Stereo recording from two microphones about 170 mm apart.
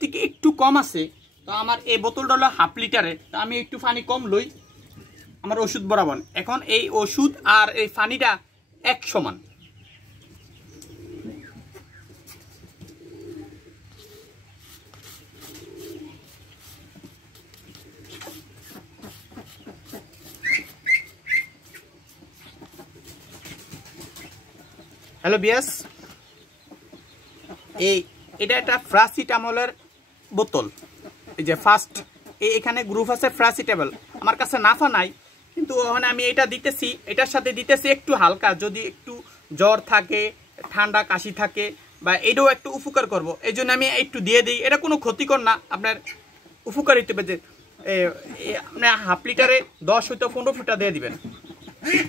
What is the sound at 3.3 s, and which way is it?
Speech, 15° right (ahead or behind).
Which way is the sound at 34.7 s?
15° left (ahead or behind).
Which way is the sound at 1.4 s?
25° right (ahead or behind).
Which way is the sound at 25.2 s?
5° right (ahead or behind).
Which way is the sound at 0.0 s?
10° right (ahead or behind).